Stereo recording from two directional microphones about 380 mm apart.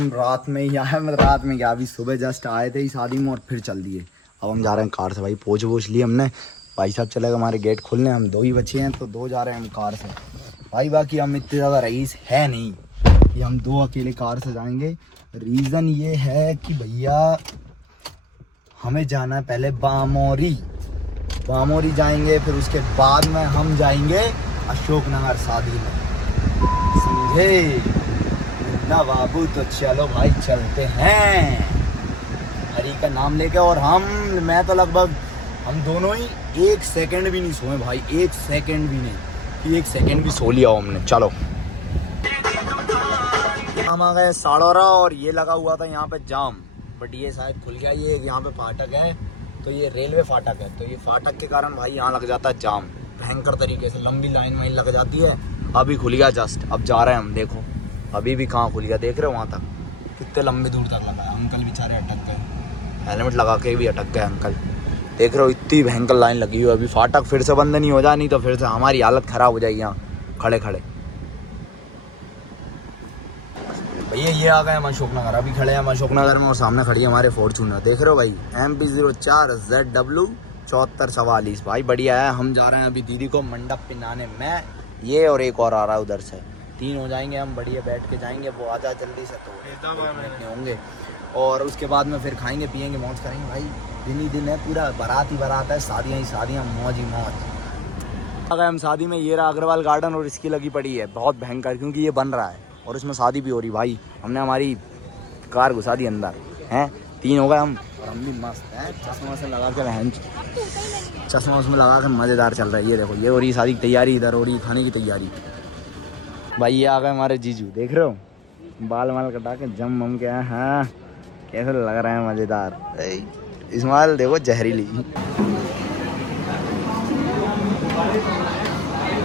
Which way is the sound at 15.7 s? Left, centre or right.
Centre.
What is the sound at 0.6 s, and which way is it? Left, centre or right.
Speech, centre.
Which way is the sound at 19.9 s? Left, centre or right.
Centre.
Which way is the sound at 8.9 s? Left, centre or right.
Centre.